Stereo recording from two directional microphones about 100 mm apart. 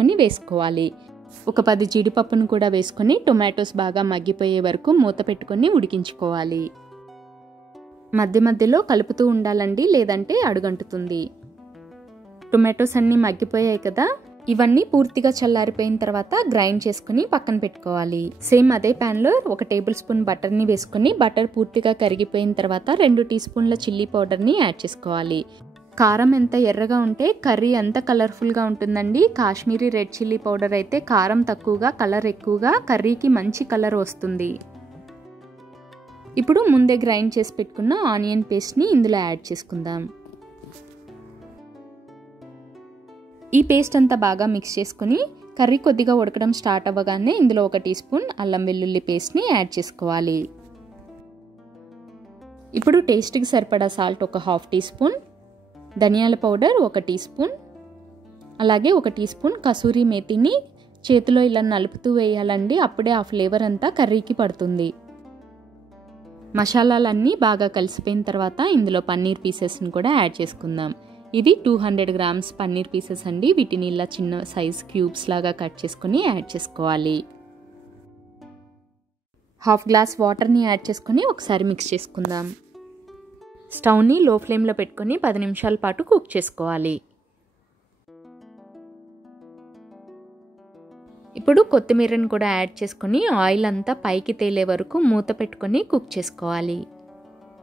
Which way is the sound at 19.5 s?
30° right (ahead or behind).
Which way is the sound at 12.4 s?
25° right (ahead or behind).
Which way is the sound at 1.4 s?
40° right (ahead or behind).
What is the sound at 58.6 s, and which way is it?
A woman's voice, 50° right (ahead or behind).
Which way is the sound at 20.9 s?
55° right (ahead or behind).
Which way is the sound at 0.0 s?
55° right (ahead or behind).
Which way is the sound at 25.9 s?
30° right (ahead or behind).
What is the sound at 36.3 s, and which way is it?
A woman's voice, 35° right (ahead or behind).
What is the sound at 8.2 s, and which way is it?
A woman's voice, 30° right (ahead or behind).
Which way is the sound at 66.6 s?
40° right (ahead or behind).